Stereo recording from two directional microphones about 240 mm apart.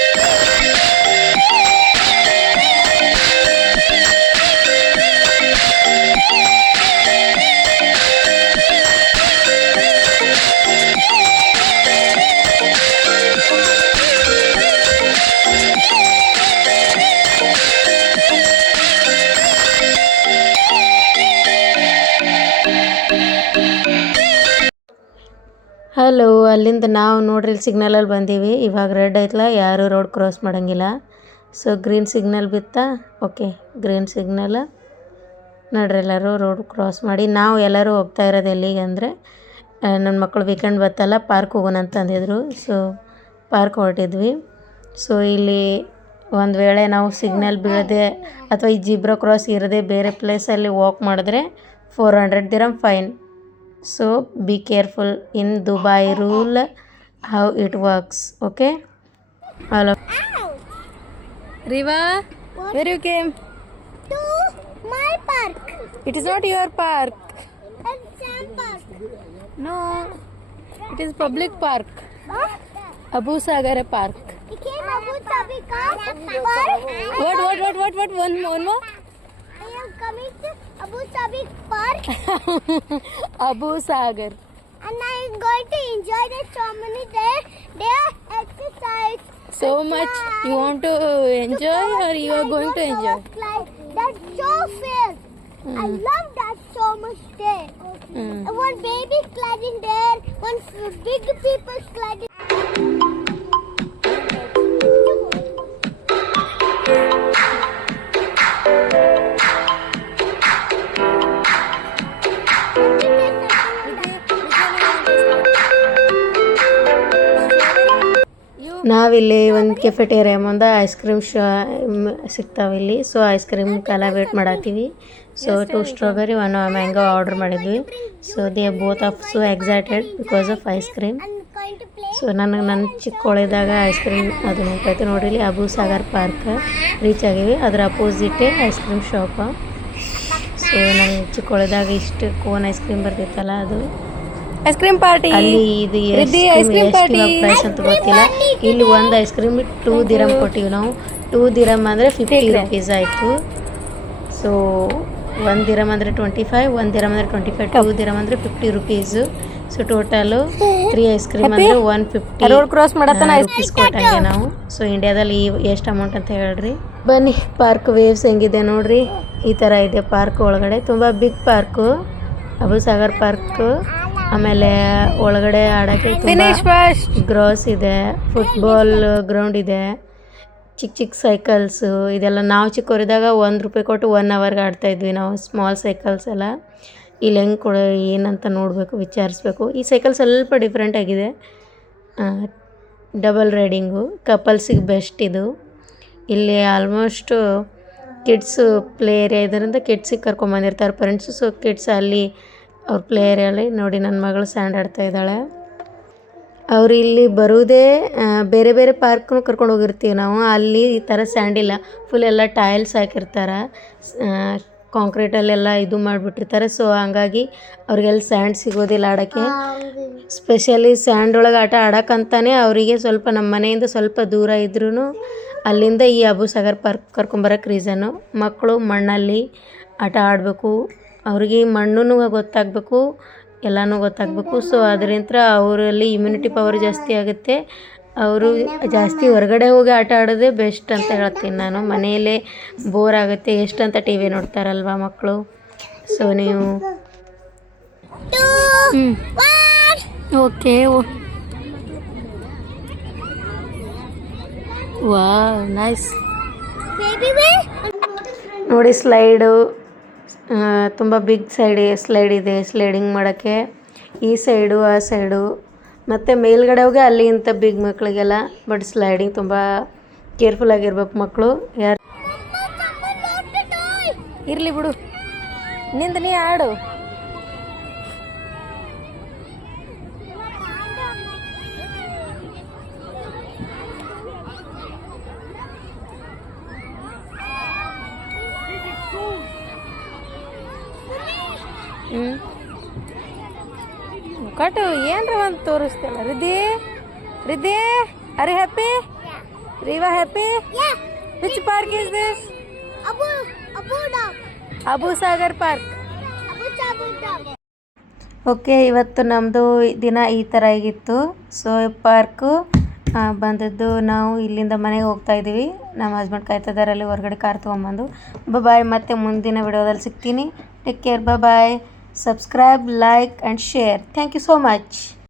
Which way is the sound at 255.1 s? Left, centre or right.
Right.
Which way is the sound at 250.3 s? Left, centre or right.
Right.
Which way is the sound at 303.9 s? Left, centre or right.
Centre.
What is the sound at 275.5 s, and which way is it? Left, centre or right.
Cat, right.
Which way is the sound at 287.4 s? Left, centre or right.
Centre.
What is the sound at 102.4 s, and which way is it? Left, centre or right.
Music, right.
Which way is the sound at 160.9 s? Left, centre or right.
Centre.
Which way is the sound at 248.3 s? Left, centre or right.
Right.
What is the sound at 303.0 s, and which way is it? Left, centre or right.
Music, centre.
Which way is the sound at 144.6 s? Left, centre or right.
Centre.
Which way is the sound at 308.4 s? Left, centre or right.
Centre.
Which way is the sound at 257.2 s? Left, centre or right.
Centre.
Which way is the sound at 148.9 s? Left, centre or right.
Centre.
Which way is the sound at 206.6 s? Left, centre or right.
Centre.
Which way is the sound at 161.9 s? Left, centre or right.
Centre.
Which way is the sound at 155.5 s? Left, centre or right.
Centre.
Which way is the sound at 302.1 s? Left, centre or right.
Centre.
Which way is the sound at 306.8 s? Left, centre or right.
Centre.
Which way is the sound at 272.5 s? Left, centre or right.
Left.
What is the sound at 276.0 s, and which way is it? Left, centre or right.
Speech, centre.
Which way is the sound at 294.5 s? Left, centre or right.
Centre.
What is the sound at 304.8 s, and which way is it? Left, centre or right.
A woman's voice, centre.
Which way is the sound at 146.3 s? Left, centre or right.
Centre.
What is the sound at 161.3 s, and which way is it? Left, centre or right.
A woman's voice, centre.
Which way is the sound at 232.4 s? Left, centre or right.
Centre.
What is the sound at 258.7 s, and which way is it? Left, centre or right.
A woman's voice, centre.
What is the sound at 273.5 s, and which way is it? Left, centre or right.
Children playing, centre.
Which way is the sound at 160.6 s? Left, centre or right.
Centre.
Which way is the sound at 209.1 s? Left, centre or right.
Centre.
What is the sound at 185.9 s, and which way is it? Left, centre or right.
A woman's voice, centre.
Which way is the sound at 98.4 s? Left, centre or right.
Centre.